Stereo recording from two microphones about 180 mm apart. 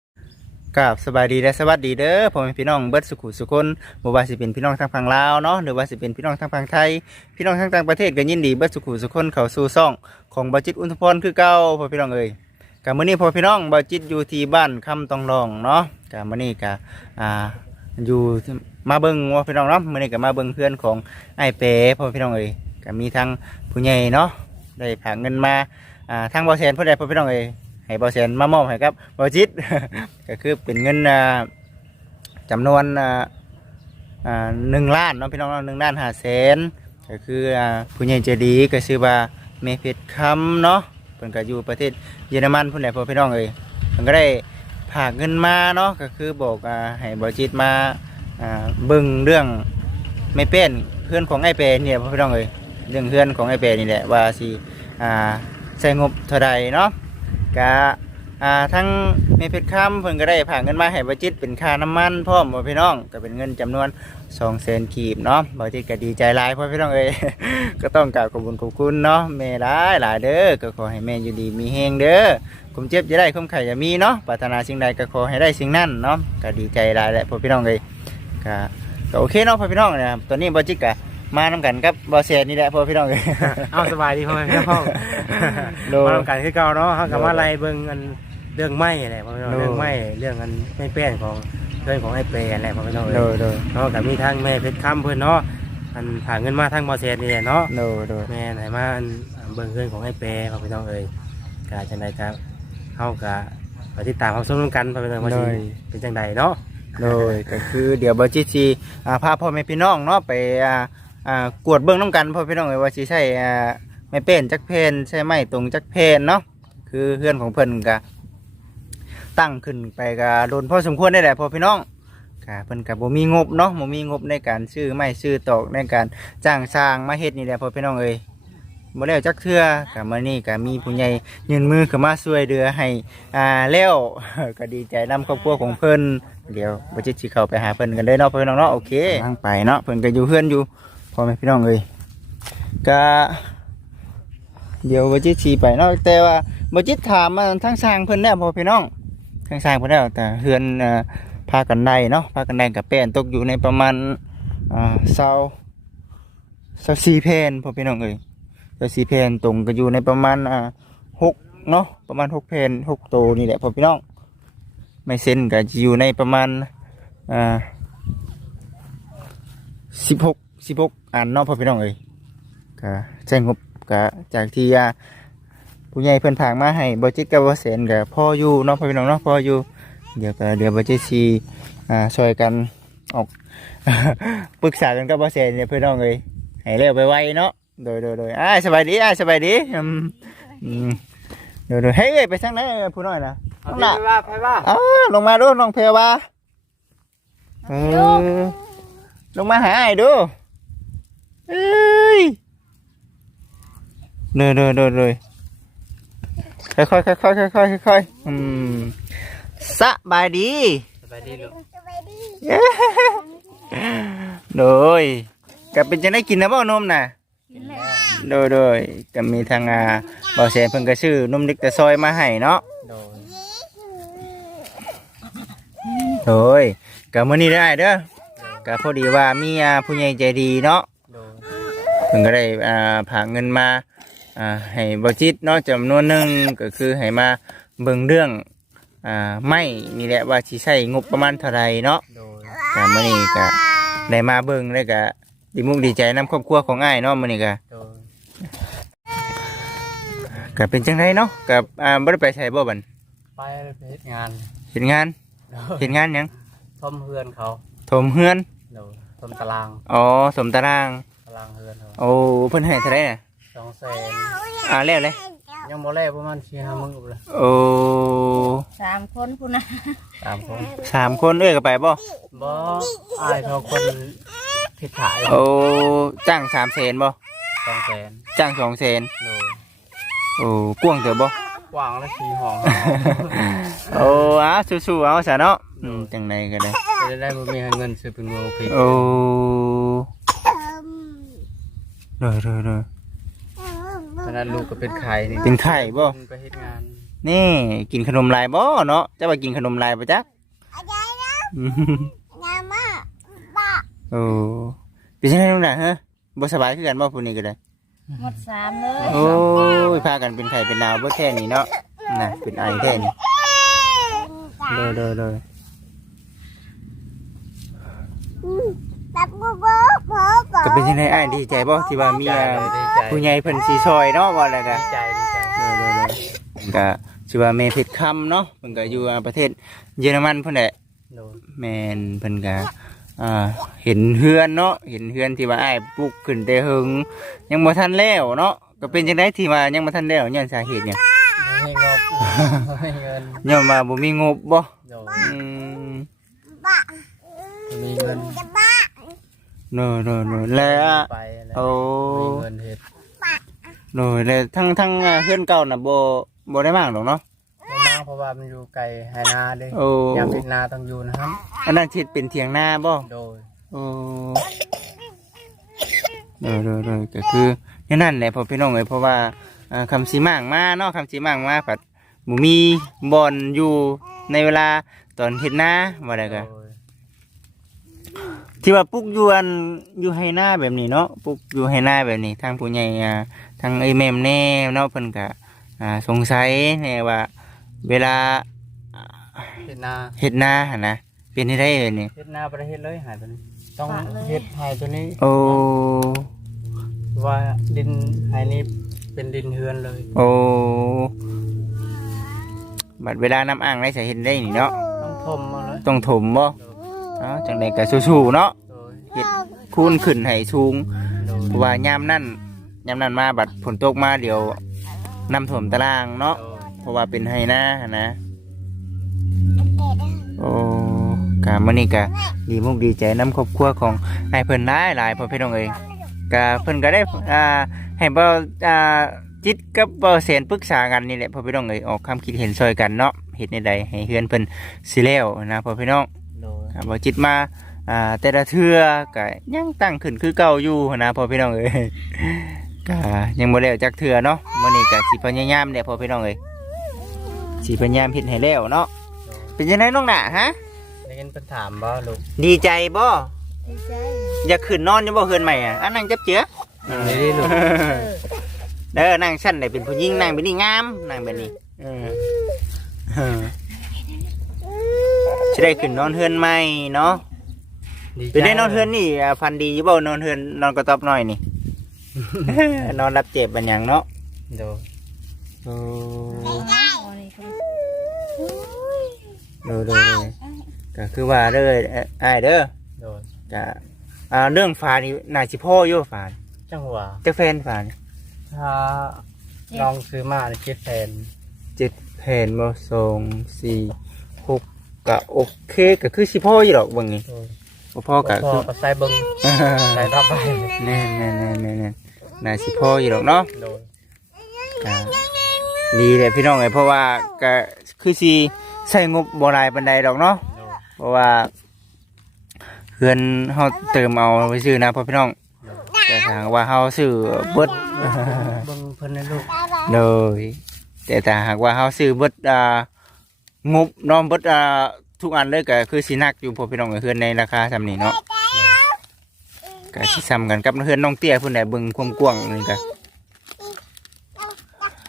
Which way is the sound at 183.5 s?
35° left (ahead or behind).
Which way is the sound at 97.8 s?
5° right (ahead or behind).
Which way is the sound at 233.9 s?
20° right (ahead or behind).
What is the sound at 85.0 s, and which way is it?
Speech, 10° left (ahead or behind).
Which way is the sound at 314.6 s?
15° left (ahead or behind).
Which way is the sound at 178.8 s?
5° right (ahead or behind).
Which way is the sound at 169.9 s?
25° right (ahead or behind).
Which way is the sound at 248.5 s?
30° left (ahead or behind).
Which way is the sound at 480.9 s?
10° left (ahead or behind).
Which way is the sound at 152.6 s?
Centre (ahead or behind).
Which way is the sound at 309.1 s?
15° right (ahead or behind).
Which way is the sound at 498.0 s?
5° left (ahead or behind).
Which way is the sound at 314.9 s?
35° right (ahead or behind).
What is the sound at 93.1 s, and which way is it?
Speech, 10° right (ahead or behind).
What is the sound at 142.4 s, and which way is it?
Walk, centre (ahead or behind).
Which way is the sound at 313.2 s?
Centre (ahead or behind).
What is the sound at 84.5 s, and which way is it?
Speech, 15° right (ahead or behind).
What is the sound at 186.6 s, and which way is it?
Speech, 25° right (ahead or behind).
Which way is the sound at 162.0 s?
5° left (ahead or behind).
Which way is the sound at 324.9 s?
5° right (ahead or behind).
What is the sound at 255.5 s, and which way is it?
Speech, 20° right (ahead or behind).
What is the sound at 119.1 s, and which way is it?
Speech, 5° left (ahead or behind).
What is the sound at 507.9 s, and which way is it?
Speech, 30° left (ahead or behind).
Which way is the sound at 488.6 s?
15° right (ahead or behind).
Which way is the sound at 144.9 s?
40° left (ahead or behind).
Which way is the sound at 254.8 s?
Centre (ahead or behind).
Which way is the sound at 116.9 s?
Centre (ahead or behind).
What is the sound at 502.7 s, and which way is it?
Speech, centre (ahead or behind).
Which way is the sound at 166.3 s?
10° left (ahead or behind).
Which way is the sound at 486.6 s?
10° right (ahead or behind).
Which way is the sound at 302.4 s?
20° left (ahead or behind).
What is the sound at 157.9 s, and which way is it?
Speech, 5° left (ahead or behind).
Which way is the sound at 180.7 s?
Centre (ahead or behind).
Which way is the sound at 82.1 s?
5° right (ahead or behind).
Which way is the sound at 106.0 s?
15° left (ahead or behind).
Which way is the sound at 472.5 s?
5° left (ahead or behind).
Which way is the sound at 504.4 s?
55° left (ahead or behind).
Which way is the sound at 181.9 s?
40° left (ahead or behind).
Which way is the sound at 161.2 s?
40° left (ahead or behind).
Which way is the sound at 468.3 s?
Centre (ahead or behind).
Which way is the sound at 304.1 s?
5° right (ahead or behind).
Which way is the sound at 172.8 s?
20° left (ahead or behind).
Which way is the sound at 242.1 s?
25° right (ahead or behind).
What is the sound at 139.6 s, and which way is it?
Speech, centre (ahead or behind).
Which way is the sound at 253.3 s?
20° right (ahead or behind).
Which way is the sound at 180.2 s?
20° right (ahead or behind).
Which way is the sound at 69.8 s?
Centre (ahead or behind).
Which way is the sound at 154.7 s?
35° left (ahead or behind).